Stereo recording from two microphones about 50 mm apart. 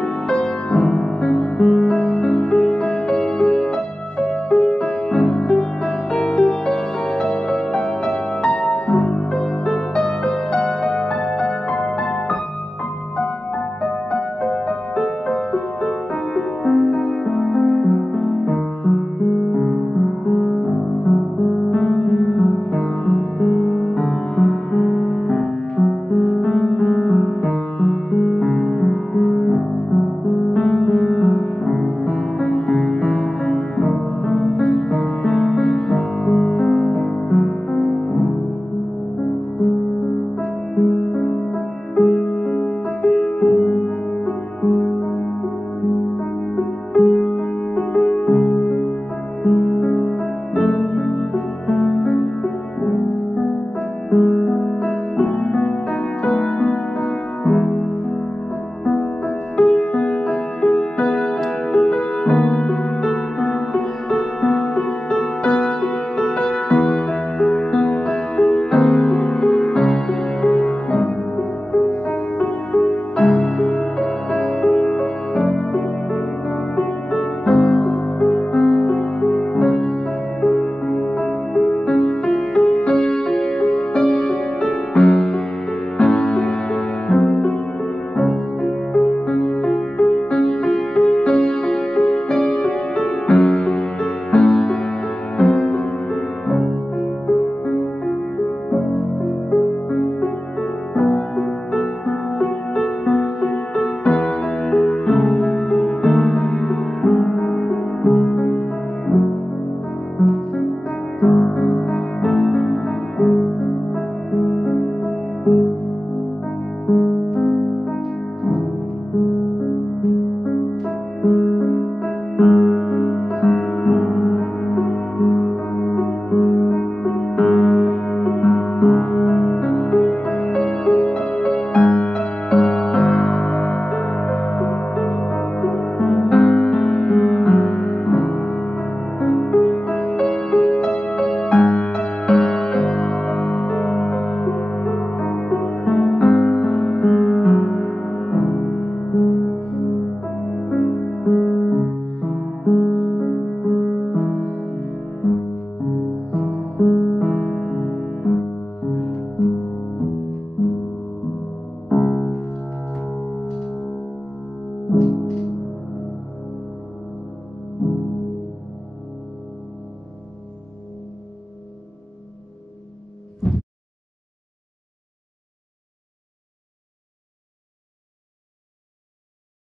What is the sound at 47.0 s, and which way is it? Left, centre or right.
Music, centre.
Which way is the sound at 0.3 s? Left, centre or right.
Centre.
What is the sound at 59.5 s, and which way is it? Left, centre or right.
Music, centre.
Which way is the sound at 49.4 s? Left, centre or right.
Centre.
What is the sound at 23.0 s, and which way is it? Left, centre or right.
Music, centre.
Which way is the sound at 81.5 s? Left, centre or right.
Centre.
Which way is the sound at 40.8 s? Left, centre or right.
Centre.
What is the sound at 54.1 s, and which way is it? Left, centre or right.
Music, centre.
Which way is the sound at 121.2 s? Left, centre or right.
Centre.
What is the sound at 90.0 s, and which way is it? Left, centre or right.
Music, centre.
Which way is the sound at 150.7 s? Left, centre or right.
Centre.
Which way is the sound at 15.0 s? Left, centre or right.
Centre.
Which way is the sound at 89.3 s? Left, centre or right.
Centre.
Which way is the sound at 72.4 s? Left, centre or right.
Left.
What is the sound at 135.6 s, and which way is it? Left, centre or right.
Music, centre.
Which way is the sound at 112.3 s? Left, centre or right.
Centre.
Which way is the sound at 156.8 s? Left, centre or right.
Centre.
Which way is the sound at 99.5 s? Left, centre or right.
Centre.